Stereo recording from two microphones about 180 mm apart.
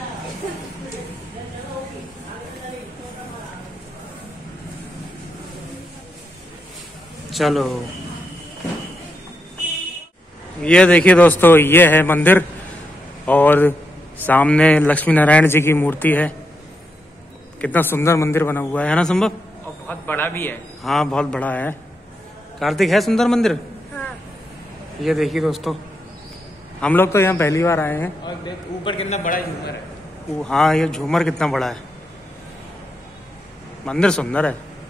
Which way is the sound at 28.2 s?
25° left (ahead or behind).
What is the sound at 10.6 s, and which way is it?
A man's voice, 5° left (ahead or behind).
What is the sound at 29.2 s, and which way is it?
A man's voice, 55° left (ahead or behind).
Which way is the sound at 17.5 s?
10° left (ahead or behind).